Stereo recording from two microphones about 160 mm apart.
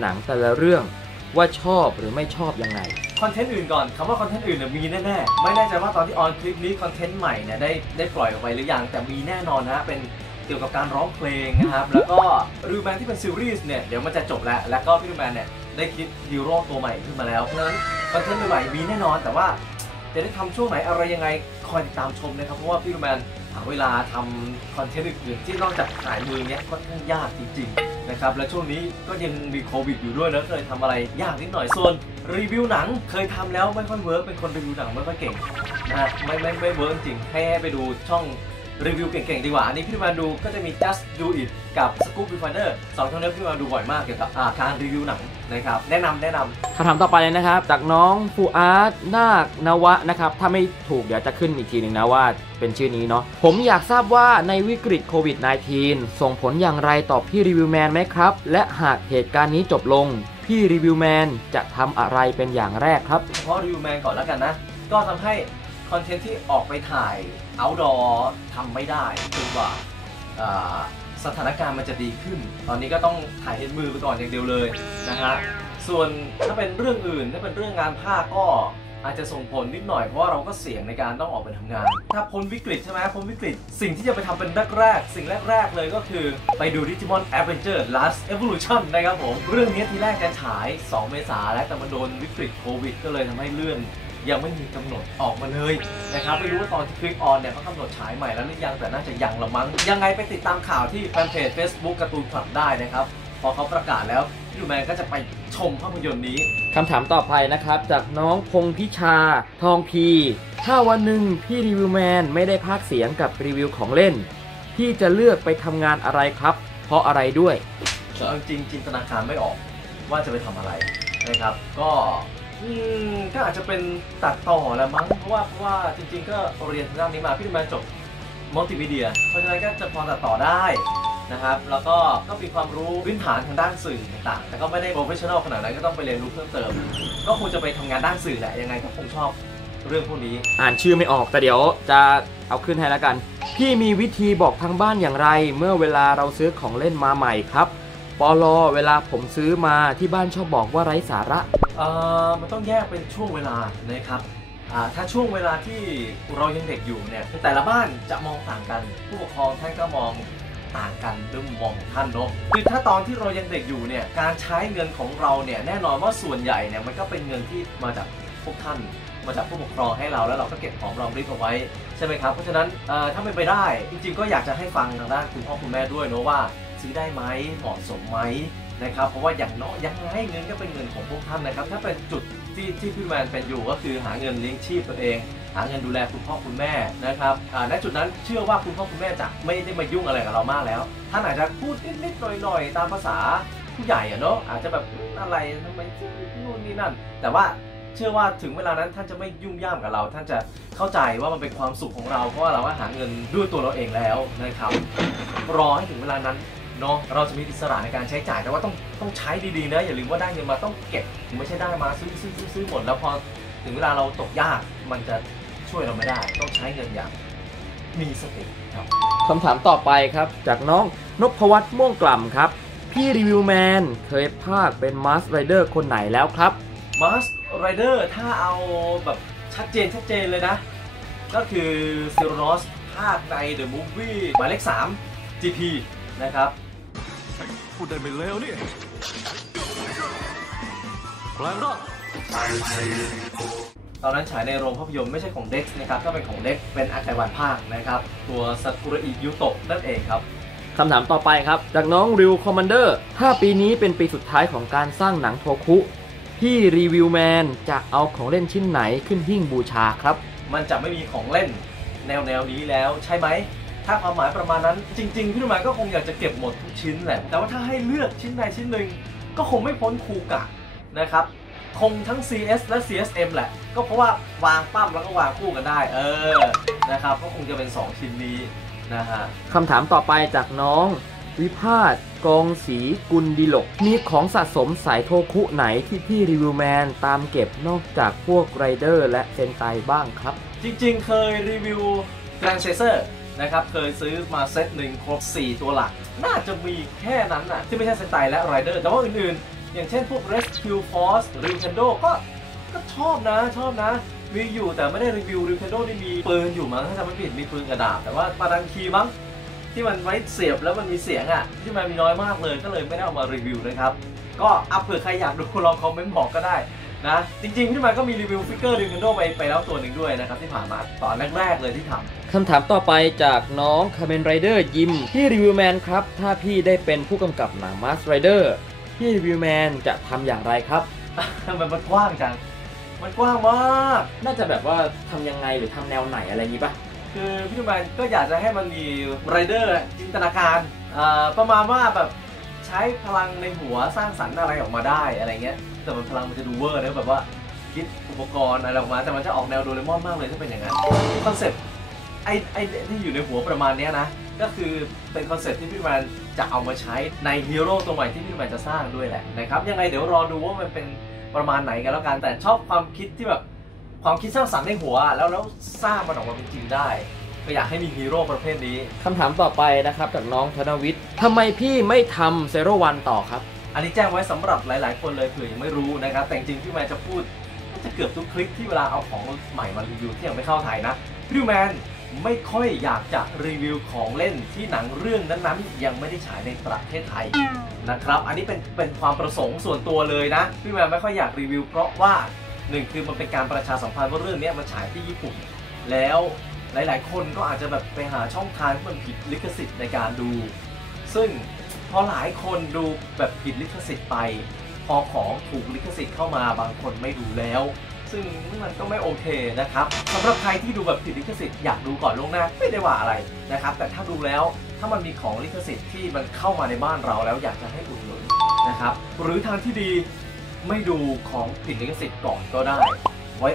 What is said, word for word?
หนังแต่ละเรื่องว่าชอบหรือไม่ชอบยังไงคอนเทนต์อื่นก่อนคำว่าคอนเทนต์อื่นเนี่ยมีแน่ๆไม่แน่ใจว่าตอนที่ออนคลิปนี้คอนเทนต์ใหม่เนี่ยได้ได้ปล่อยออกไปหรือยังแต่มีแน่นอนนะเป็นเกี่ยวกับการร้องเพลงนะครับแล้วก็รูแมนที่เป็นซีรีส์เนี่ยเดี๋ยวมันจะจบแล้วแล้วก็พี่รูแมนเนี่ยได้คิดฮีโร่ตัวใหม่ขึ้นมาแล้วเพราะฉะนั้นคอนเทนต์ใหม่มีแน่นอนแต่ว่าจะได้ทำช่วงไหนอะไรยังไงคอยติดตามชมนะครับเพราะว่าพี่รูแมนหาเวลาทำคอนเทนต์อื่นๆที่นอกจากถ่ายมือเนี้ยค่อนข้างยากจริงๆนะครับและช่วงนี้ก็ยังมีโควิดอยู่ด้วยนะก็เลยทำอะไรยากนิดหน่อยส่วนรีวิวหนังเคยทำแล้วไม่ค่อยเวิร์กเป็นคนรีวิวหนังไม่ค่อยเก่งนะฮะไม่ไม่ไม่เวิร์กจริงให้ไปดูช่องรีวิวเก่งๆดีกว่าอันนี้พี่มาดูก็จะมี Just Do It กับ Scoop Refinder สองช่องนี้พี่มาดูบ่อยมากเกี่ยวกับการรีวิวหนังนะครับแนะนำแนะนำคำถามต่อไปเลยนะครับจากน้องฟูอาร์ตนาคนวะนะครับถ้าไม่ถูกเดี๋ยวจะขึ้นอีกทีหนึ่งนะว่าเป็นชื่อนี้เนาะผมอยากทราบว่าในวิกฤตโควิด สิบเก้า ส่งผลอย่างไรต่อพี่รีวิวแมนไหมครับและหากเหตุการณ์นี้จบลงพี่รีวิวแมนจะทำอะไรเป็นอย่างแรกครับเฉพาะรีวิวแมนก่อนแล้วกันนะก็ทำให้คอนเทนต์ที่ออกไปถ่าย outdoor ทำไม่ได้จนกว่าสถานการณ์มันจะดีขึ้นตอนนี้ก็ต้องถ่ายเห็นมือไปก่อนอย่างเดียวเลยนะฮะส่วนถ้าเป็นเรื่องอื่นถ้าเป็นเรื่องงานภาคก็อาจจะส่งผลนิดหน่อยเพราะว่าเราก็เสี่ยงในการต้องออกไปทำงานถ้าพ้นวิกฤตใช่ไหมพ้นวิกฤตสิ่งที่จะไปทำเป็นแรกๆสิ่งแรกๆเลยก็คือไปดู Digimon Adventure Last Evolution นะครับผมเรื่องนี้ทีแรกจะฉายสองเมษายนแล้วแต่มันโดนวิกฤตโควิดก็เลยทำให้เลื่อนยังไม่มีกำหนดออกมาเลยนะครับไม่รู้ว่าตอนที่คลิกออนเนี่ยเขากำหนดฉายใหม่แล้วหรือยังแต่น่าจะยังละมั้งยังไงไปติดตามข่าวที่แฟนเพจ Facebook การ์ตูนคลับได้นะครับพอเขาประกาศแล้วพี่ดูแมนก็จะไปชมภาพยนตร์นี้คำถามต่อไปนะครับจากน้องพงพิชาทองพีถ้าวันหนึ่งพี่รีวิวแมนไม่ได้พากย์เสียงกับรีวิวของเล่นพี่จะเลือกไปทำงานอะไรครับเพราะอะไรด้วยจริงจินตนาการไม่ออกว่าจะไปทำอะไรนะครับก็อืมก็อาจจะเป็นตัดต่อแหละมั้งเพราะว่าเพราะว่าจริงๆก็เรียนด้านนี้มาพี่ดูแมนจบมัลติมีเดียเพราะฉะนั้นก็จะพอตัดต่อได้นะครับแล้วก็ก็มีความรู้พื้นฐานทางด้านสื่อต่างๆแต่ก็ไม่ได้โปรเฟชชั่นอลขนาดนั้นก็ต้องไปเรียนรู้เพิ่มเติมก็คงจะไปทำงานด้านสื่อแหละยังไงก็คงชอบเรื่องพวกนี้อ่านชื่อไม่ออกแต่เดี๋ยวจะเอาขึ้นให้แล้วกันพี่มีวิธีบอกทางบ้านอย่างไรเมื่อเวลาเราซื้อของเล่นมาใหม่ครับปลอเวลาผมซื้อมาที่บ้านชอบบอกว่าไร้สาระเอ่อมันต้องแยกเป็นช่วงเวลานะครับอ่าถ้าช่วงเวลาที่เรายังเด็กอยู่เนี่ยแต่ละบ้านจะมองต่างกันผู้ปกครองท่านก็มองต่างกันด้วยมุมมองของท่านเนาะคือถ้าตอนที่เรายังเด็กอยู่เนี่ยการใช้เงินของเราเนี่ยแน่นอนว่าส่วนใหญ่เนี่ยมันก็เป็นเงินที่มาจากพวกท่านมาจากผู้ปกครองให้เราแล้วเราก็เก็บหอมรอมริบเอาไว้ใช่ไหมครับเพราะฉะนั้นถ้าเป็นไปได้จริงๆก็อยากจะให้ฟังทางด้านคุณพ่อคุณแม่ด้วยเนาะว่าซื้อได้ไหมเหมาะสมไหมนะครับเพราะว่าอย่างน้อยยังไงเงินก็เป็นเงินของพวกท่านนะครับถ้าเป็นจุดที่ที่พี่แมนเป็นอยู่ก็คือหาเงินเลี้ยงชีพตัวเองหาเงินดูแลคุณพ่อคุณแม่นะครับณจุดนั้นเชื่อว่าคุณพ่อคุณแม่จะไม่ได้มายุ่งอะไรกับเรามากแล้วท่านอาจจะพูดนิดๆหน่อยๆตามภาษาผู้ใหญ่อะเนาะอาจจะแบบอะไรทำไมนู่นนี่นั่นแต่ว่าเชื่อว่าถึงเวลานั้นท่านจะไม่ยุ่งย่ามกับเราท่านจะเข้าใจว่ามันเป็นความสุขของเราเพราะว่าเราหาเงินด้วยตัวเราเองแล้วนะครับรอให้ถึงเวลานั้นเนาะเราจะมีอิสระในการใช้จ่ายแต่ว่าต้องต้องใช้ดีๆนะอย่าลืมว่าได้เงินมาต้องเก็บไม่ใช่ได้มาซื้อซื้อซื้อหมดแล้วพอถึงเวลาเราตกยากมันจะช่วยเราไม่ได้ต้องใช้เงินอย่าง มีสเต็ปครับคำถามต่อไปครับจากน้องนพวัฒน์ม่วงกล่ำครับพี่รีวิวแมนเคยพากย์เป็นมาสไรเดอร์คนไหนแล้วครับมาสไรเดอร์ถ้าเอาแบบชัดเจนชัดเจนเลยนะก็คือเซโรนอสภาคใน The Movie หมายเลขสาม จี พี นะครับพูดได้ไม่เลวนี่แปลงร่างตอนนั้นฉายในโรงภาพยนตร์ไม่ใช่ของเด็กนะครับก็เป็นของเด็กเป็นอาคายวันภาคนะครับตัวซากุระอิยุโตะนั่นเองครับคำถามต่อไปครับจากน้องริวคอมมานเดอร์ถ้าปีนี้เป็นปีสุดท้ายของการสร้างหนังโทคุพี่รีวิวแมนจะเอาของเล่นชิ้นไหนขึ้นหิ้งบูชาครับมันจะไม่มีของเล่นแนวแนวนี้แล้วใช่ไหมถ้าความหมายประมาณนั้นจริงๆพี่หนุ่มก็คงอยากจะเก็บหมดทุกชิ้นแหละแต่ว่าถ้าให้เลือกชิ้นใดชิ้นหนึ่งก็คงไม่พ้นคูกะนะครับคงทั้ง ซี เอส และ ซี เอส เอ็ม แหละก็เพราะว่าวางปั้มแล้วก็วางคู่กันได้เออนะครับก็คงจะเป็นสองชิ้นนี้นะฮะคำถามต่อไปจากน้องวิพาสกองศรีกุลดิลกมีของสะสมสายโทคุไหนที่พี่รีวิวแมนตามเก็บนอกจากพวกไรเดอร์และเซนไตบ้างครับจริงๆเคยรีวิวแกรนด์เชเซอร์นะครับเคยซื้อมาเซตหนึ่งครบสี่ตัวหลักน่าจะมีแค่นั้นน่ะที่ไม่ใช่เซนไตและไรเดอร์แต่ว่าอื่นๆอย่างเช่นพวก Rescue Force หรือ Nintendo ก็ก็ชอบนะชอบนะมีอยู่แต่ไม่ได้รีวิว Nintendo ที่มีปืนอยู่มั้งถ้าจำไม่ผิดมีปืนกระดาษแต่ว่าปาดังคีมั้งที่มันไว้เสียบแล้วมันมีเสียงอ่ะที่มันมีน้อยมากเลยก็เลยไม่ได้เอามารีวิวนะครับก็อัพเผื่อใครอยากดูลองคอมเมนต์บอกก็ได้นะจริงๆที่มันก็มีรีวิวฟิกเกอร์ Nintendo ไปไปแล้วตัวหนึ่งด้วยนะครับที่ผ่านมาตอนแรกๆเลยที่ทำคำถามต่อไปจากน้องคาเมนไรเดอร์ยิมพี่รีวิวแมนครับถ้าพี่ได้เป็นผู้กำกับหนังมาสไรเดอร์พี่รีวิวแมนจะทำอย่างไรครับมันมันกว้างจังมันกว้างมากน่าจะแบบว่าทำยังไงหรือทำแนวไหนอะไรอย่างนี้ปะคือพี่รีวิวแมนก็อยากจะให้มันมีไรเดอร์จินตนาการประมาณว่าแบบใช้พลังในหัวสร้างสรรค์อะไรออกมาได้อะไรเงี้ยแต่มันพลังมันจะดูเวอร์นะแบบว่าคิดอุปกรณ์อะไรออกมาแต่มันจะออกแนวโดเรมอนมากเลยถ้าเป็นอย่างนั้นคอนเซ็ปต์ไอ้ไอ้ที่อยู่ในหัวประมาณนี้นะก็คือเป็นคอนเซ็ปต์ที่พี่แมนจะเอามาใช้ในฮีโร่ตัวใหม่ที่พี่แมนจะสร้างด้วยแหละนะครับยังไงเดี๋ยวรอดูว่ามันเป็นประมาณไหนกันแล้วกันแต่ชอบความคิดที่แบบความคิดสร้างสรรค์ในหัวแล้วแล้วสร้างมันออกมาเป็นจริงได้ก็อยากให้มีฮีโร่ประเภทนี้คำถามต่อไปนะครับจากน้องธนวิทย์ทำไมพี่ไม่ทำเซโร่วันต่อครับอันนี้แจ้งไว้สำหรับหลายๆคนเลยเผื่อยังไม่รู้นะครับแต่จริงๆพี่แมนจะพูดจะเกือบทุกคลิปที่เวลาเอาของใหม่มารีวิวที่ยังไม่เข้าไทยนะพี่แมนไม่ค่อยอยากจะรีวิวของเล่นที่หนังเรื่องนั้นๆยังไม่ได้ฉายในประเทศไทยนะครับอันนี้เป็นเป็นความประสงค์ส่วนตัวเลยนะพี่แมนไม่ค่อยอยากรีวิวเพราะว่าหนึ่งคือมันเป็นการประชาสัมพันธ์ว่าเรื่องนี้มันฉายที่ญี่ปุ่นแล้วหลายๆคนก็อาจจะแบบไปหาช่องทางที่มันผิดลิขสิทธิ์ในการดูซึ่งพอหลายคนดูแบบผิดลิขสิทธิ์ไปพอของถูกลิขสิทธิ์เข้ามาบางคนไม่ดูแล้วซึ่งมันก็ไม่โอเคนะครับสำหรับใครที่ดูแบบผิดลิขสิทธิ์อยากดูก่อนล่วงหน้าไม่ได้ว่าอะไรนะครับแต่ถ้าดูแล้วถ้ามันมีของลิขสิทธิ์ที่มันเข้ามาในบ้านเราแล้วอยากจะให้อุดหนุนนะครับหรือทางที่ดีไม่ดูของผิดลิขสิทธิ์ก่อนก็ได้ไว้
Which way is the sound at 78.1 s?
5° left (ahead or behind).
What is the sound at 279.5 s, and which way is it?
Speech, 15° right (ahead or behind).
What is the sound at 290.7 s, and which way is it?
Speech, centre (ahead or behind).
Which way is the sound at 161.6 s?
Centre (ahead or behind).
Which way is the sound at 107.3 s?
25° right (ahead or behind).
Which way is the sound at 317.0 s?
5° left (ahead or behind).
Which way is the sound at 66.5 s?
Centre (ahead or behind).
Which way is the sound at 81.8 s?
Centre (ahead or behind).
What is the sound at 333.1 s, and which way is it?
Speech, 5° left (ahead or behind).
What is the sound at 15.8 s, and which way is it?
Speech, centre (ahead or behind).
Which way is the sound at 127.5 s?
5° left (ahead or behind).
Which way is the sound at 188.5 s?
5° left (ahead or behind).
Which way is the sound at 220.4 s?
15° right (ahead or behind).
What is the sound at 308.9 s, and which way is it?
Speech, 5° left (ahead or behind).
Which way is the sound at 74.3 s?
Centre (ahead or behind).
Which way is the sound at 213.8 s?
Centre (ahead or behind).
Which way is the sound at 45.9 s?
5° left (ahead or behind).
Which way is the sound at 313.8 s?
5° left (ahead or behind).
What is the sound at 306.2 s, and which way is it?
Speech, centre (ahead or behind).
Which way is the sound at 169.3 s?
Centre (ahead or behind).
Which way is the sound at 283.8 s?
Centre (ahead or behind).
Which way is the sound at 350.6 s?
Centre (ahead or behind).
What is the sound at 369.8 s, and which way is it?
Speech, centre (ahead or behind).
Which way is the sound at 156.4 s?
5° left (ahead or behind).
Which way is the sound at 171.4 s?
5° left (ahead or behind).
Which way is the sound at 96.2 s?
5° right (ahead or behind).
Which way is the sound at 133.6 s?
Centre (ahead or behind).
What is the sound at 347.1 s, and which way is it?
Speech, centre (ahead or behind).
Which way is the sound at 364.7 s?
Centre (ahead or behind).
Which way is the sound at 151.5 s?
Centre (ahead or behind).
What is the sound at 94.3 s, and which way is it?
Speech, 5° left (ahead or behind).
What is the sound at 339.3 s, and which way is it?
Speech, 5° left (ahead or behind).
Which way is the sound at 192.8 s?
Centre (ahead or behind).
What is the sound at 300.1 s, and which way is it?
Speech, centre (ahead or behind).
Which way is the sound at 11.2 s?
Centre (ahead or behind).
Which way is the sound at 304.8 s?
5° left (ahead or behind).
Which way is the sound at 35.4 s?
Centre (ahead or behind).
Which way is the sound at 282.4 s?
15° right (ahead or behind).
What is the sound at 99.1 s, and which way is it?
Speech, centre (ahead or behind).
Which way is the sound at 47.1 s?
Centre (ahead or behind).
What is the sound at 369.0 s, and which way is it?
Speech, 15° left (ahead or behind).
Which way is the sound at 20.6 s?
Centre (ahead or behind).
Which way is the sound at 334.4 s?
15° left (ahead or behind).